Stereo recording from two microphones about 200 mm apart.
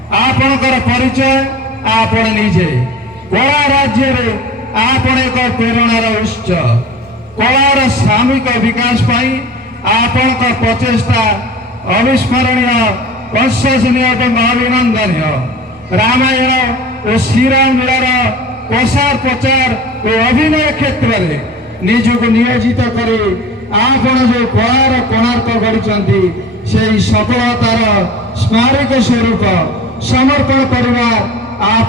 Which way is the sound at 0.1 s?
45° right (ahead or behind).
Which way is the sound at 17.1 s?
50° right (ahead or behind).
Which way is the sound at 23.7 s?
55° right (ahead or behind).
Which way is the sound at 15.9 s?
50° right (ahead or behind).